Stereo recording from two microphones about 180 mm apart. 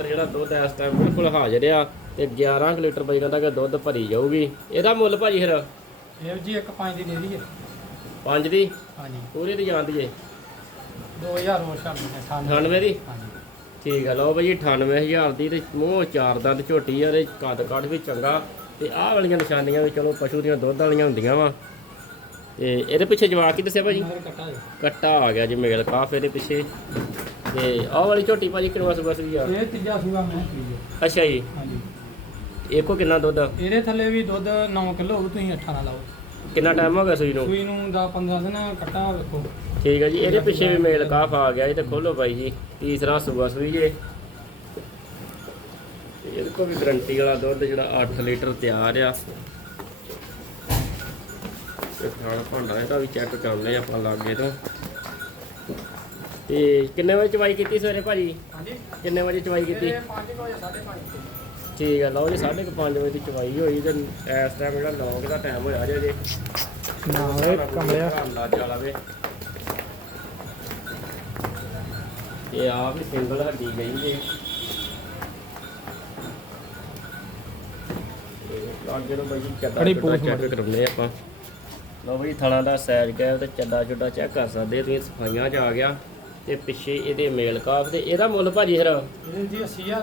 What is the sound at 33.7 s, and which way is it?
Speech, 75° left (ahead or behind).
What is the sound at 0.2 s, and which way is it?
Speech, 55° left (ahead or behind).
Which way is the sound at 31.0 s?
35° left (ahead or behind).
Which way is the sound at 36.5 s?
35° left (ahead or behind).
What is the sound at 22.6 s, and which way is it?
Speech, 40° left (ahead or behind).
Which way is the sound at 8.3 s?
35° left (ahead or behind).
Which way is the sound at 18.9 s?
80° left.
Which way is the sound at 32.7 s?
40° left (ahead or behind).